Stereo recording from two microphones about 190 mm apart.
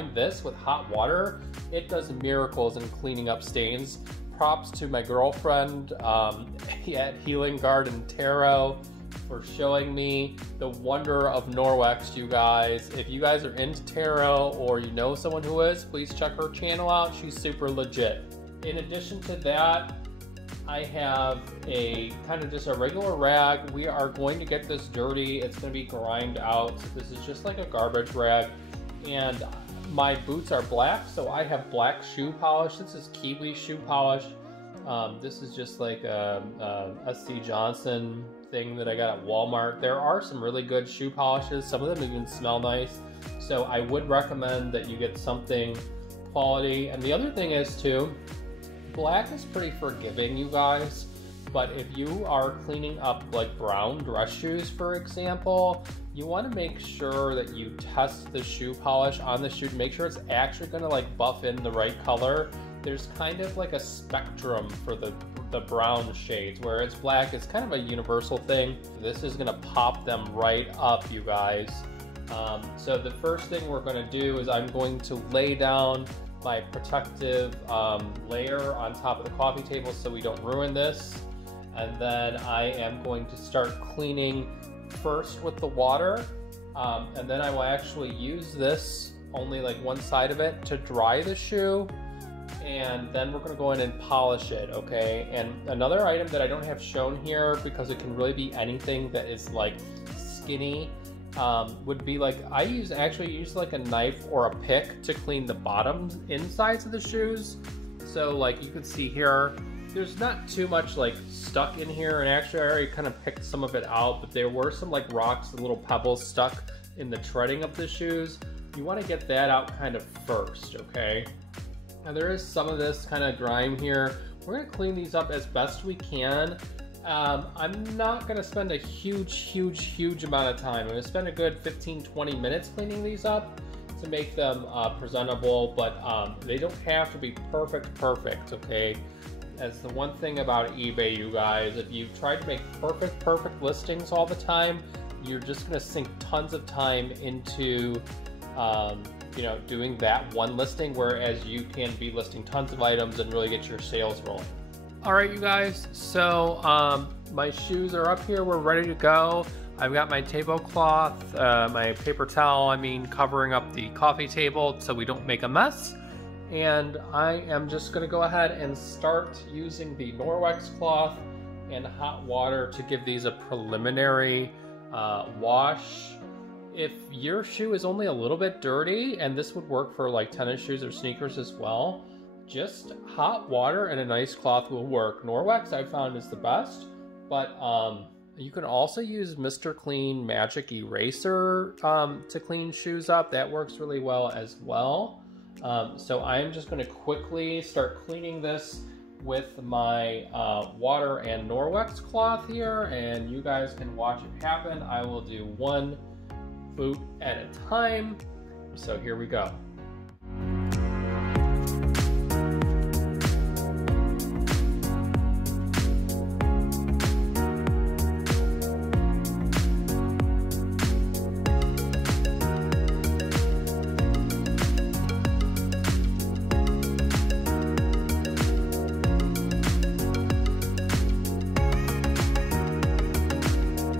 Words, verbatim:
This with hot water, it does miracles in cleaning up stains. Props to my girlfriend um, at Healing Garden Tarot for showing me the wonder of Norwex, you guys. If you guys are into tarot or you know someone who is, please check her channel out. She's super legit. In addition to that, I have a kind of just a regular rag. We are going to get this dirty. It's going to be grimed out. So this is just like a garbage rag. And my boots are black, so I have black shoe polish. This is Kiwi shoe polish. Um, this is just like a, a S C Johnson thing that I got at Walmart. There are some really good shoe polishes. Some of them even smell nice. So I would recommend that you get something quality. And the other thing is too, black is pretty forgiving, you guys. But if you are cleaning up like brown dress shoes, for example, you want to make sure that you test the shoe polish on the shoe to make sure it's actually going to like buff in the right color. There's kind of like a spectrum for the, the brown shades, where it's black, it's kind of a universal thing. This is going to pop them right up, you guys. Um, so the first thing we're going to do is I'm going to lay down my protective um, layer on top of the coffee table so we don't ruin this. And then I am going to start cleaning first with the water, um, and then I will actually use this, only like one side of it, to dry the shoe, and then we're going to go in and polish it, okay? And another item that I don't have shown here, because it can really be anything that is like skinny, um, would be like, I use actually use like a knife or a pick to clean the bottoms insides of the shoes. So like you can see here, there's not too much like stuck in here, and actually I already kind of picked some of it out, but there were some like rocks and little pebbles stuck in the treading of the shoes. You want to get that out kind of first, okay? Now there is some of this kind of grime here. We're going to clean these up as best we can. Um, I'm not going to spend a huge, huge, huge amount of time. I'm going to spend a good fifteen, twenty minutes cleaning these up to make them uh, presentable, but um, they don't have to be perfect, perfect, okay? That's the one thing about eBay, you guys. If you try to make perfect, perfect listings all the time, you're just going to sink tons of time into, um, you know, doing that one listing, whereas you can be listing tons of items and really get your sales rolling. All right, you guys. So um, my shoes are up here. We're ready to go. I've got my tablecloth, uh, my paper towel, I mean, covering up the coffee table so we don't make a mess. And I am just going to go ahead and start using the Norwex cloth and hot water to give these a preliminary uh, wash. If your shoe is only a little bit dirty, and this would work for like tennis shoes or sneakers as well, just hot water and a nice cloth will work. Norwex I found is the best, but um, you can also use Mister Clean Magic Eraser um, to clean shoes up. That works really well as well. Um, so I'm just going to quickly start cleaning this with my uh, water and Norwex cloth here, and you guys can watch it happen. I will do one boot at a time. So here we go.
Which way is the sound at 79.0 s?
25° left (ahead or behind).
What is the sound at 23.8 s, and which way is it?
Speech, 25° left (ahead or behind).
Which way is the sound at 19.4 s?
30° left (ahead or behind).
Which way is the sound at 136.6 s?
30° left (ahead or behind).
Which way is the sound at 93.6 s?
25° left (ahead or behind).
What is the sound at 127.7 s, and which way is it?
Speech, centre (ahead or behind).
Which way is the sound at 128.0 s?
25° left (ahead or behind).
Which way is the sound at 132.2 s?
25° left (ahead or behind).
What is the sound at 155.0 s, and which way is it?
Speech, 5° right (ahead or behind).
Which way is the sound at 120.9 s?
25° left (ahead or behind).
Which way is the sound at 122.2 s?
30° left (ahead or behind).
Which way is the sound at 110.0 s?
25° left (ahead or behind).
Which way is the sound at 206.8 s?
25° left (ahead or behind).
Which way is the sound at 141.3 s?
30° left (ahead or behind).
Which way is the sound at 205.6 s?
30° left (ahead or behind).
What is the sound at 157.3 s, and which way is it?
Speech, 20° left (ahead or behind).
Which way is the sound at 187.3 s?
25° left (ahead or behind).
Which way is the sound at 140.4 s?
20° left (ahead or behind).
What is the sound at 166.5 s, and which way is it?
Speech, 20° left (ahead or behind).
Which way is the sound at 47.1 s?
30° left (ahead or behind).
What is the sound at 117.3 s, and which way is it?
Speech, 25° left (ahead or behind).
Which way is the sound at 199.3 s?
25° left (ahead or behind).